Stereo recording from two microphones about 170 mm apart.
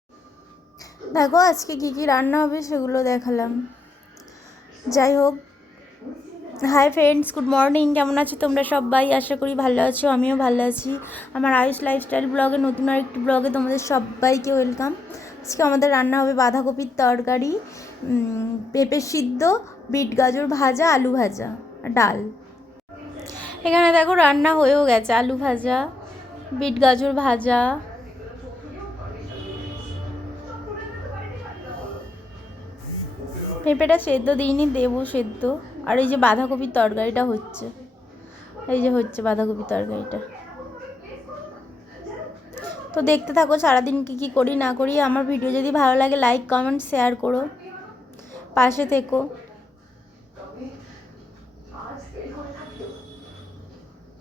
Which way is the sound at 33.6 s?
10° left (ahead or behind).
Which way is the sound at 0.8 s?
20° left (ahead or behind).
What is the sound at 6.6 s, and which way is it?
A woman's voice, 20° left (ahead or behind).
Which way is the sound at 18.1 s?
15° left (ahead or behind).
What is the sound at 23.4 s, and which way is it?
A woman's voice, 5° left (ahead or behind).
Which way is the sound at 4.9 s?
20° left (ahead or behind).